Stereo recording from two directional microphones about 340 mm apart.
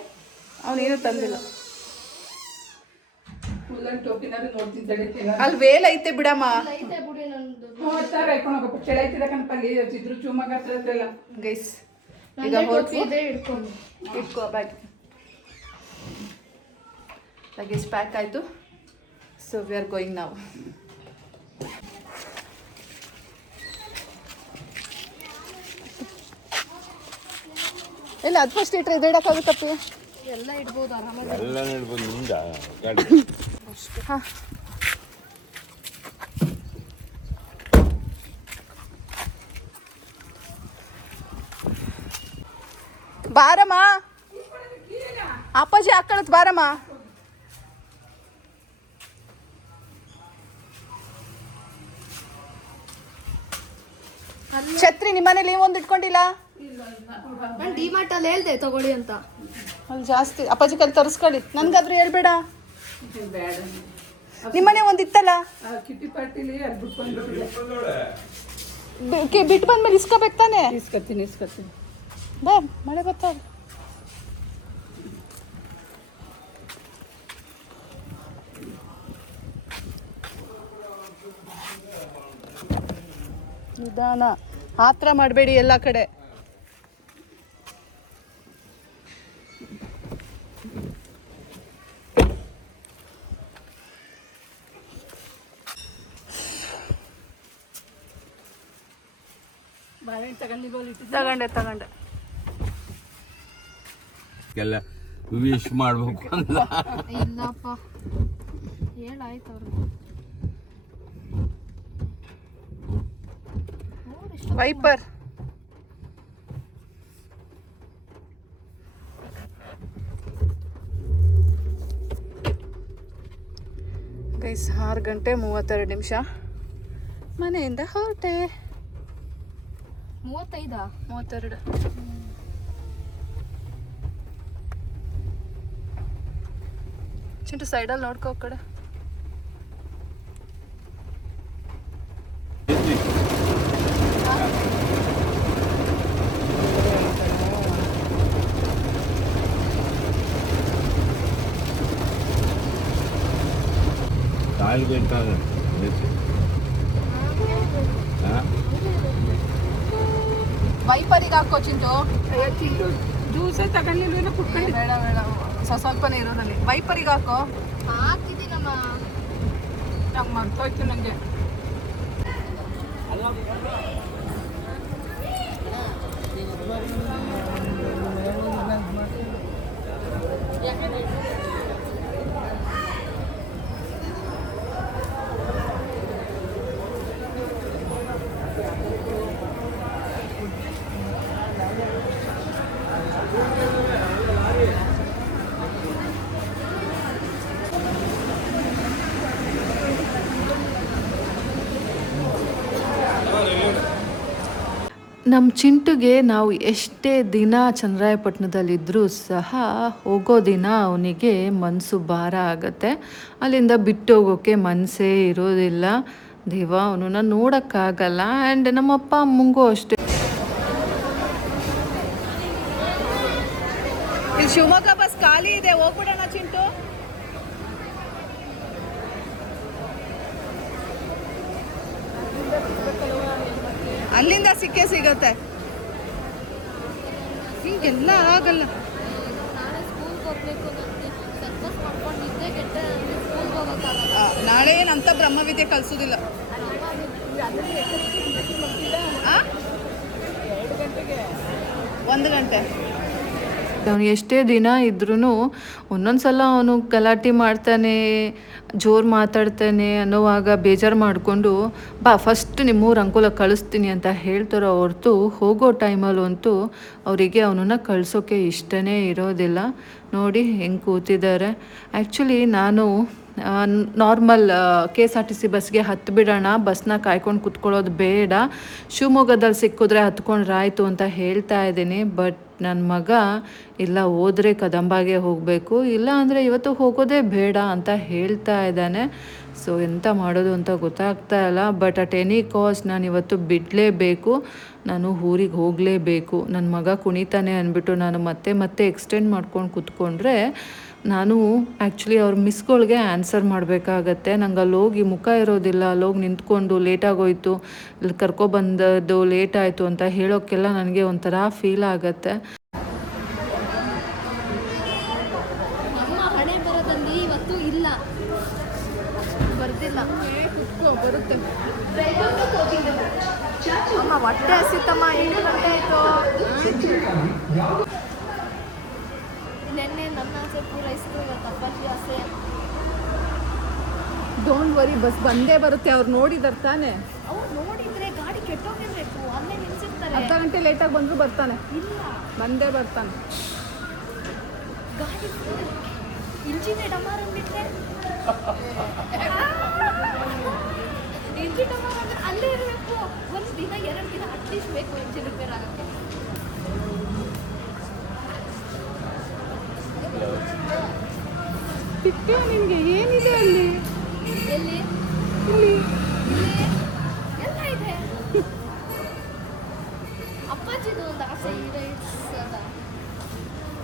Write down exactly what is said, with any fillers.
ಅವನೇನು ತಂದಿಲ್ಲ. ಅಲ್ಲಿ ವೇಲ್ ಐತೆ ಬಿಡಮ್ಮ. ಗೈಸ್ ಈಗ ಇಟ್ಕೋ ಬ್ಯಾಗ್. ಲಗೇಜ್ ಪ್ಯಾಕ್ ಆಯಿತು. ಸೊ ವಿ ಆರ್ ಗೋಯಿಂಗ್ ನಾವು. ಇಲ್ಲ ಅದು ಫಸ್ಟ್ ಇಟ್ಟರೆ ಇದು ಇಡೋಕ್ಕಾಗುತ್ತಪ್ಪಿ. ಎಲ್ಲ ಇಡ್ಬೋದು ಆರಾಮಾಗಿ. ಎಲ್ಲ ಇಡ್ಬೋದು ನಿಂದ ಗಾಡಿ. ಹಾಂ ಬಾರಮ್ಮ ಅಪ್ಪಾಜಿ ಹಾಕೊಳ್ಳತ್ ಬಾರಮ್ಮ. ಛತ್ರಿ ನಿಮ್ಮನೇಲಿ ಒಂದು ಇಟ್ಕೊಂಡಿಲ್ಲ? ನಾನು ಡಿಮಾರ್ಟ್ ಅಲ್ಲಿ ಹೇಳ್ದೆ ತಗೊಳ್ಳಿ ಅಂತ. ಅಲ್ಲಿ ಜಾಸ್ತಿ ಅಪ್ಪಾಜಿ ಕೈಲಿ ತರಿಸ್ಕೊಳ್ಳಿ. ನನ್ಗಾದ್ರೂ ಹೇಳ್ಬೇಡ. ನಿಮ್ಮನೆ ಒಂದು ಇತ್ತಲ್ಲ ಬಿಟ್ಟು ಬಂದ್ಮೇಲೆ ಇಸ್ಕೋಬೇಕು ತಾನೆ? ಇಸ್ಕೊತೀನಿ ಇಸ್ಕೊತೀನಿ. ಬಾ ಮಳೆ ಬರ್ತಾವ. ನಿಧಾನ, ಆತ್ರ ಮಾಡಬೇಡಿ ಎಲ್ಲ ಕಡೆ. ತಗೊಂಡೆ ತಗೊಂಡೆ ಎಲ್ಲ ವಿಶ್ ಮಾಡ್ಬೇಕು ಅಂತ. ಇಲ್ಲಪ್ಪ ಹೇಳಾಯ್ತು ಅವ್ರಿಗೆ. ವೈಪರ್ ಗೈಸ್ ಆರು ಗಂಟೆ ಮೂವತ್ತೆರಡು ನಿಮಿಷ ಮನೆಯಿಂದ ಹೊರಟೆ. ಮೂವತ್ತೈದಾ ಮೂವತ್ತೆರಡು. ಚಿಂಟು ಸೈಡಲ್ಲಿ ನೋಡ್ಕೋ ಕಡೆ. ಕಾಲು ಗಂಟೆ ವೈಪರಿಗೆ ಹಾಕೋ ಚಿಂಟು. ಚಿಂಟು ಜ್ಯೂಸೇ ತಗೊಂಡಿಲ್ಲ ಕುಟ್ಕೊಂಡು. ಬೇಡ ಬೇಡ ಸ್ವಲ್ಪನೇ ಇರೋದಲ್ಲಿ. ವೈಪರಿಗೆ ಹಾಕೋ. ಹಾಕಿದ್ದೀನಮ್ಮ. ನಂಗೆ ಮರ್ತೋಯ್ತು ನನಗೆ. ನಮ್ಮ ಚಿಂಟುಗೆ ನಾವು ಎಷ್ಟೇ ದಿನ ಚನ್ನರಾಯಪಟ್ಟಣದಲ್ಲಿದ್ದರೂ ಸಹ ಹೋಗೋ ದಿನ ಅವನಿಗೆ ಮನಸ್ಸು ಭಾರ ಆಗುತ್ತೆ. ಅಲ್ಲಿಂದ ಬಿಟ್ಟು ಹೋಗೋಕ್ಕೆ ಮನಸ್ಸೇ ಇರೋದಿಲ್ಲ. ದೇವ ಅವನನ್ನ ನೋಡೋಕ್ಕಾಗಲ್ಲ. ಆ್ಯಂಡ್ ನಮ್ಮಪ್ಪ ಅಮ್ಮಂಗೂ ಅಷ್ಟೇ. ಶಿವಮೊಗ್ಗ ಬಸ್ ಖಾಲಿ ಇದೆ, ಹೋಗ್ಬಿಡೋಣ ಚಿಂಟು. ಅಲ್ಲಿಂದ ಸಿಕ್ಕೇ ಸಿಗುತ್ತೆ. ಹಿಂಗೆಲ್ಲ ಆಗಲ್ಲ. ನಾಳೆ ಏನಂತ ಬ್ರಹ್ಮವಿದ್ಯೆ ಕಲಿಸೋದಿಲ್ಲ. ಒಂದು ಗಂಟೆ ಅವನು ಎಷ್ಟೇ ದಿನ ಇದ್ರೂ ಒಂದೊಂದ್ಸಲ ಅವನು ಗಲಾಟೆ ಮಾಡ್ತಾನೆ, ಜೋರು ಮಾತಾಡ್ತಾನೆ ಅನ್ನೋವಾಗ ಬೇಜಾರು ಮಾಡಿಕೊಂಡು ಬಾ ಫಸ್ಟ್ ನಿಮ್ಮೂರು ಅಂಕುಲ ಕಳಿಸ್ತೀನಿ ಅಂತ ಹೇಳ್ತಾರೋ ಹೊರತು ಹೋಗೋ ಟೈಮಲ್ಲಂತೂ ಅವರಿಗೆ ಅವನನ್ನು ಕಳಿಸೋಕ್ಕೆ ಇಷ್ಟನೇ ಇರೋದಿಲ್ಲ. ನೋಡಿ ಹೆಂಗೆ ಕೂತಿದ್ದಾರೆ. ಆ್ಯಕ್ಚುಲಿ ನಾನು normal K S R T C ಬಸ್ಗೆ ಹತ್ತು ಬಿಡೋಣ, ಬಸ್ನ ಕಾಯ್ಕೊಂಡು ಕುತ್ಕೊಳ್ಳೋದು ಬೇಡ, ಶಿವಮೊಗ್ಗದಲ್ಲಿ ಸಿಕ್ಕಿದ್ರೆ ಹತ್ಕೊಂಡ್ರೆ ಆಯಿತು ಅಂತ ಹೇಳ್ತಾ ಇದ್ದೀನಿ. ಬಟ್ ನನ್ನ ಮಗ ಇಲ್ಲ ಹೋದರೆ ಕದಂಬಾಗೆ ಹೋಗಬೇಕು, ಇಲ್ಲ ಅಂದರೆ ಇವತ್ತು ಹೋಗೋದೇ ಬೇಡ ಅಂತ ಹೇಳ್ತಾ ಇದ್ದಾನೆ. ಸೊ ಎಂತ ಮಾಡೋದು ಅಂತ ಗೊತ್ತಾಗ್ತಾ ಇಲ್ಲ. ಬಟ್ ಅಟ್ ಎನಿ ಕಾಸ್ಟ್ ನಾನು ಇವತ್ತು ಬಿಡಲೇಬೇಕು, ನಾನು ಊರಿಗೆ ಹೋಗಲೇಬೇಕು. ನನ್ನ ಮಗ ಕುಣಿತಾನೆ ಅಂದ್ಬಿಟ್ಟು ನಾನು ಮತ್ತೆ ಮತ್ತೆ ಎಕ್ಸ್ಟೆಂಡ್ ಮಾಡ್ಕೊಂಡು ಕೂತ್ಕೊಂಡ್ರೆ ನಾನು ಆ್ಯಕ್ಚುಲಿ ಅವ್ರ ಮಿಸ್ಗಳಿಗೆ ಆನ್ಸರ್ ಮಾಡಬೇಕಾಗತ್ತೆ. ನಂಗೆ ಅಲ್ಲಿ ಹೋಗಿ ಮುಖ ಇರೋದಿಲ್ಲ. ಅಲ್ಲೋಗಿ ನಿಂತ್ಕೊಂಡು ಲೇಟಾಗೋಯ್ತು, ಇಲ್ಲಿ ಕರ್ಕೊಬಂದದ್ದು ಲೇಟ್ ಆಯಿತು ಅಂತ ಹೇಳೋಕ್ಕೆಲ್ಲ ನನಗೆ ಒಂಥರ ಫೀಲ್ ಆಗುತ್ತೆ. ನಮ್ಮ ಹಣೆ ಬರೋದಲ್ಲಿ ಇವತ್ತು ಇಲ್ಲ, ಬರ್ತಿಲ್ಲ. ಬರುತ್ತೆ ಅಮ್ಮ, ಹೊಟ್ಟೆ ಹಸಿತಮ್ಮ. ಎಂಟು ಗಂಟೆ ಆಯಿತು. ನೆನ್ನೆ ನನ್ನ ಆಸೆ ಪೂರೈಸ್ತು, ಇವತ್ತು ಅಪ್ಪಾಜಿ ಆಸೆ. ಡೋಂಟ್ ವರಿ, ಬಸ್ ಬಂದೇ ಬರುತ್ತೆ. ಅವ್ರು ನೋಡಿದಾರೆ ತಾನೆ. ಅವ್ರು ನೋಡಿದ್ರೆ ಗಾಡಿ ಕೆಟ್ಟೋಗಿರ್ಬೇಕು, ಅಲ್ಲೇ ನಿಲ್ಸಿರ್ತಾರೆ. ಅರ್ಧ ಗಂಟೆ ಲೇಟಾಗಿ ಬಂದರೂ ಬರ್ತಾನೆ. ಇಲ್ಲ, ಬಂದೇ ಬರ್ತಾನೆ. ಗಾಡಿ ಇಂಜಿನ್ ಡಮಾರ್ ಅಂದ್ಬಿಟ್ರೆ ಇಂಜಿನ್ ಡಮಾರ್ ಅಂದ್ರೆ ಅಲ್ಲೇ ಇರಬೇಕು. ಒಂದು ದಿನ ಎರಡು ದಿನ ಅಟ್ಲೀಸ್ಟ್ ಬೇಕು ಇಂಜಿನ್ ರಿಪೇರ್ ಆಗೋಕ್ಕೆ. ತಿಕ್ಕ ನಿಮಗೆ ಏನಿದೆ ಅಲ್ಲಿ? ಎಲ್ಲಿ? ಇಲ್ಲಿ ಎಲ್ಲ ಇದೆ. ಅಪ್ಪಾಜಿದು ಒಂದು ಆಸೆ ಇದೆ.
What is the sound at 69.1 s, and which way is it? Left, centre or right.
A child's voice, centre.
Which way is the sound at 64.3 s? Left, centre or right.
Centre.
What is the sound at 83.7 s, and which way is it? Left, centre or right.
Speech, left.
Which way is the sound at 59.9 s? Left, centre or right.
Centre.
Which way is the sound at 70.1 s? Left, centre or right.
Centre.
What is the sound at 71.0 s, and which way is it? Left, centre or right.
Speech, left.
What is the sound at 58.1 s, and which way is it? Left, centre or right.
A woman's voice, centre.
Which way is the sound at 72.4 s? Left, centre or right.
Centre.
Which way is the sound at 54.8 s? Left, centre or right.
Centre.